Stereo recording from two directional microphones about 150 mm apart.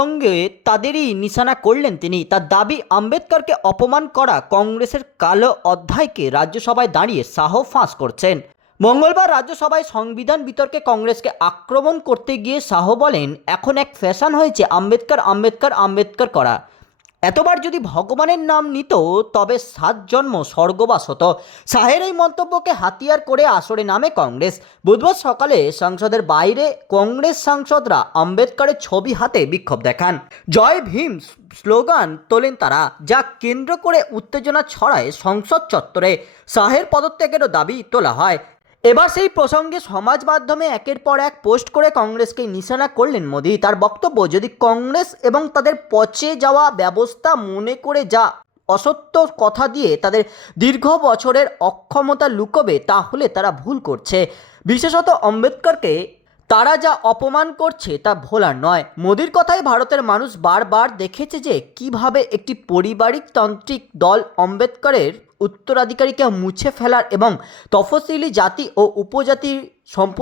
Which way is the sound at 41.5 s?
50° left (ahead or behind).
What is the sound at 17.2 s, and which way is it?
Speech, 65° left (ahead or behind).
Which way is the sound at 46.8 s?
25° left (ahead or behind).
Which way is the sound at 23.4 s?
30° left (ahead or behind).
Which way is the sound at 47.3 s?
5° left (ahead or behind).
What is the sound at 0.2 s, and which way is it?
Speech, 45° left (ahead or behind).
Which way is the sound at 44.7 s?
10° left (ahead or behind).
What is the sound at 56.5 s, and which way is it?
Speech, 35° left (ahead or behind).